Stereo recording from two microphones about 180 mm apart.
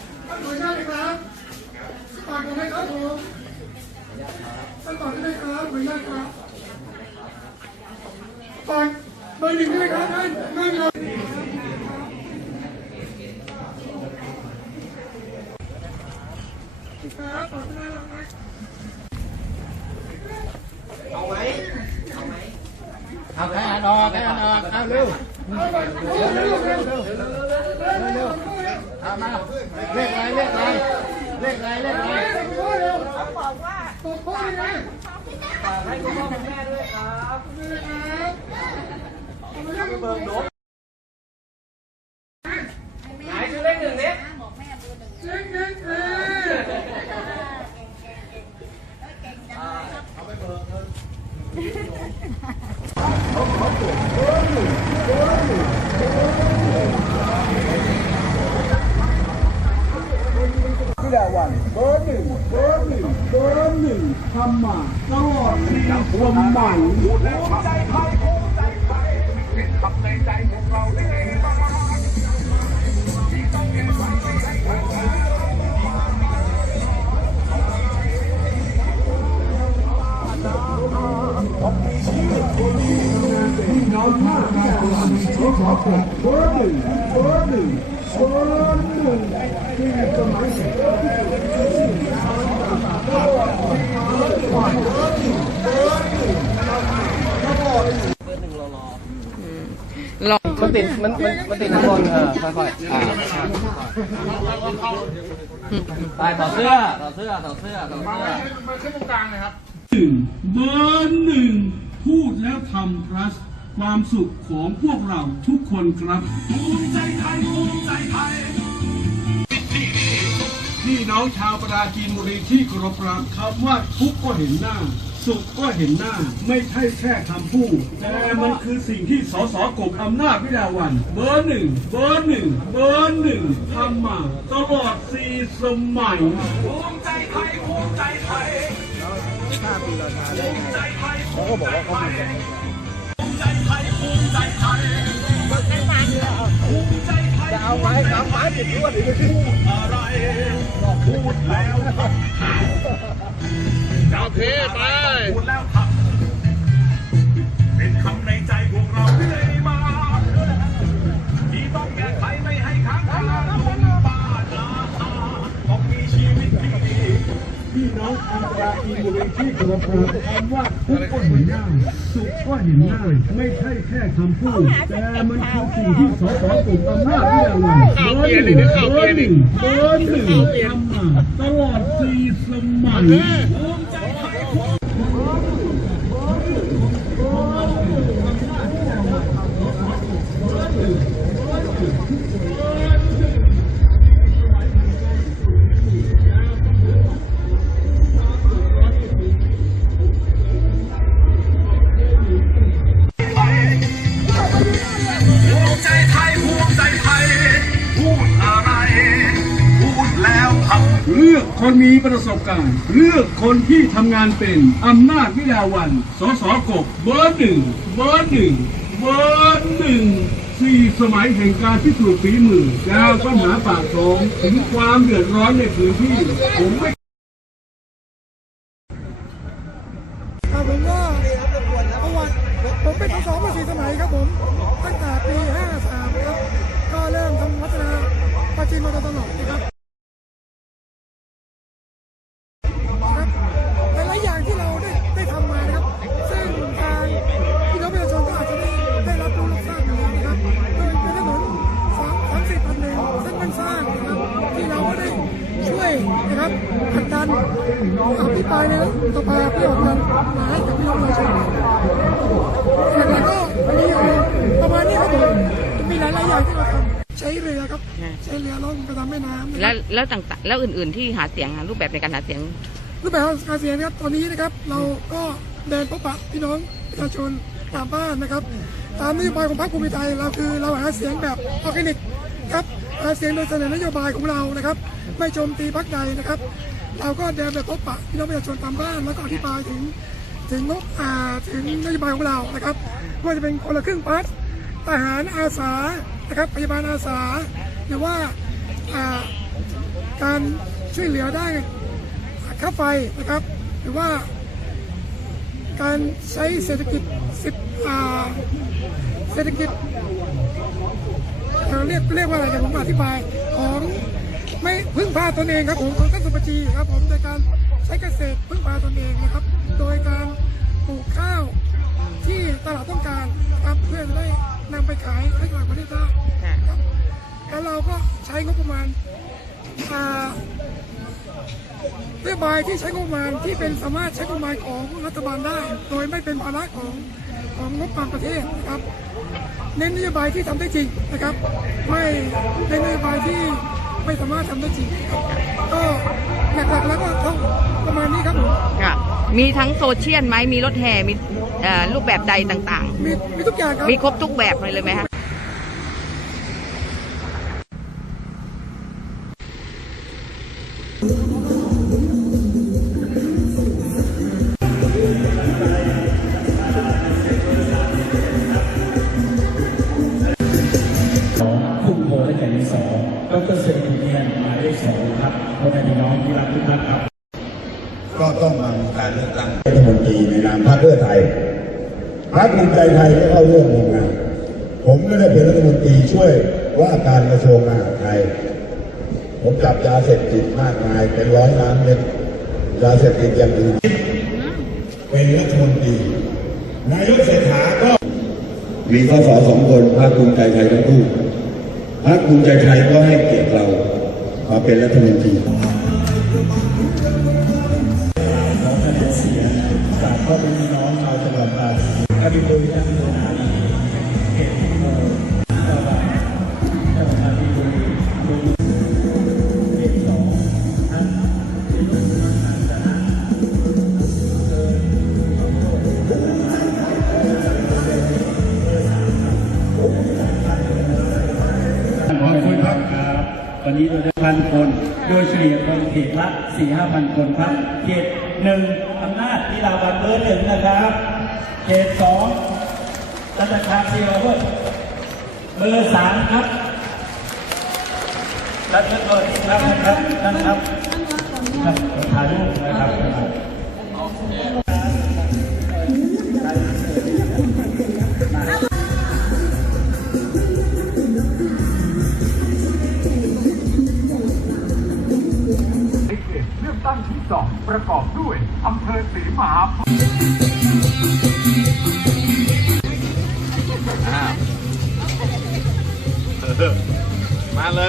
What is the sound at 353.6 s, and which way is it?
Speech, 15° right (ahead or behind).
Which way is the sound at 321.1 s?
15° right (ahead or behind).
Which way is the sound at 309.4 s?
15° right (ahead or behind).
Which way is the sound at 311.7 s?
15° right (ahead or behind).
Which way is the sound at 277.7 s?
10° right (ahead or behind).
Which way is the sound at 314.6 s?
15° right (ahead or behind).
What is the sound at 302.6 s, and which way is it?
A woman's voice, 15° right (ahead or behind).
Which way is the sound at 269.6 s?
30° right (ahead or behind).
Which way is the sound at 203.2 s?
5° left (ahead or behind).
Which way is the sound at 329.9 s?
15° right (ahead or behind).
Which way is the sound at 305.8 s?
15° right (ahead or behind).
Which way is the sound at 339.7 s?
15° right (ahead or behind).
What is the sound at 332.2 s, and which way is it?
Speech, 15° right (ahead or behind).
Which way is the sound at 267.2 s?
15° right (ahead or behind).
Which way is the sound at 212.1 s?
5° left (ahead or behind).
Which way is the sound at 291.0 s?
10° right (ahead or behind).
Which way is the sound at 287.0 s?
15° right (ahead or behind).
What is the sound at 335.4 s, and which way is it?
Speech, 10° right (ahead or behind).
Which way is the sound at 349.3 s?
15° right (ahead or behind).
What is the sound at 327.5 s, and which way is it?
Speech, 15° right (ahead or behind).